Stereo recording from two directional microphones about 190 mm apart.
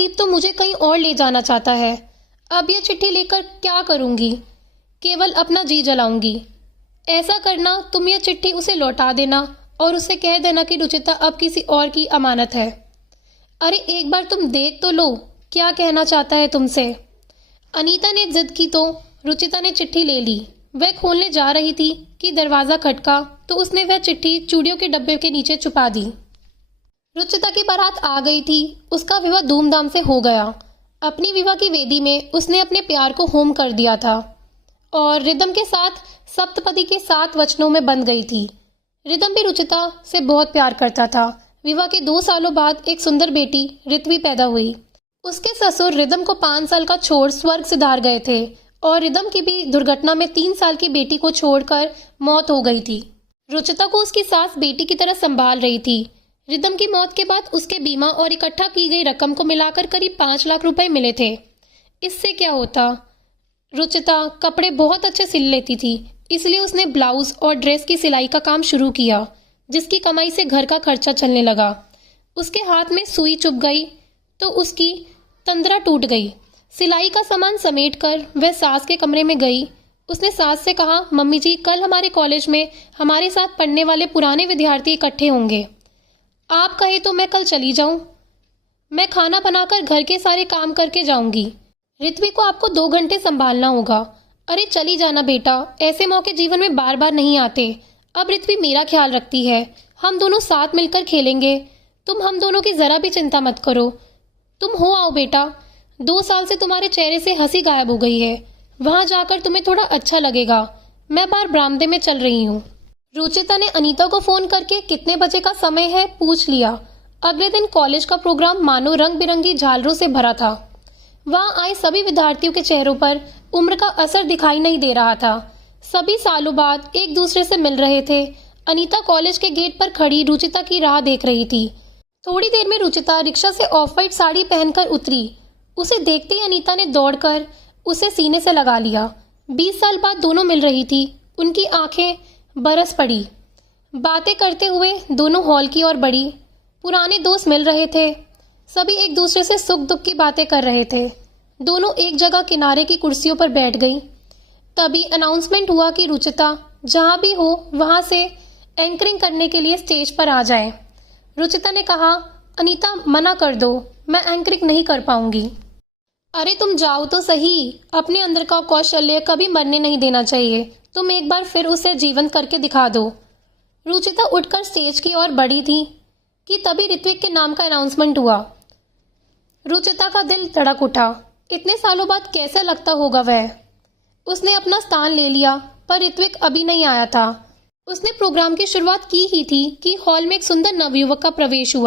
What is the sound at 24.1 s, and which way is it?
A woman's voice, 25° left (ahead or behind).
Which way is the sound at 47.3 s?
30° left (ahead or behind).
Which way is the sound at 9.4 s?
20° left (ahead or behind).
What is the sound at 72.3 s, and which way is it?
A woman's voice, 35° left (ahead or behind).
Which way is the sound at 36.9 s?
20° left (ahead or behind).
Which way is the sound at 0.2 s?
40° left (ahead or behind).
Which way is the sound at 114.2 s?
30° left (ahead or behind).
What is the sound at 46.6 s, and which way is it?
Speech, 30° left (ahead or behind).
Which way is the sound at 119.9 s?
30° left (ahead or behind).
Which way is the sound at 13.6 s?
15° left (ahead or behind).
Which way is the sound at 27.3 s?
20° left (ahead or behind).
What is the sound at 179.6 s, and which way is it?
A woman's voice, 15° left (ahead or behind).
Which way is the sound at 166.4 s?
30° left (ahead or behind).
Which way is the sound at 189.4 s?
35° left (ahead or behind).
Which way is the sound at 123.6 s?
30° left (ahead or behind).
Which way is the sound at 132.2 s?
30° left (ahead or behind).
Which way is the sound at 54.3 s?
25° left (ahead or behind).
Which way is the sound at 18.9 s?
25° left (ahead or behind).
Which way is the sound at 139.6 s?
30° left (ahead or behind).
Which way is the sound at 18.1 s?
45° left (ahead or behind).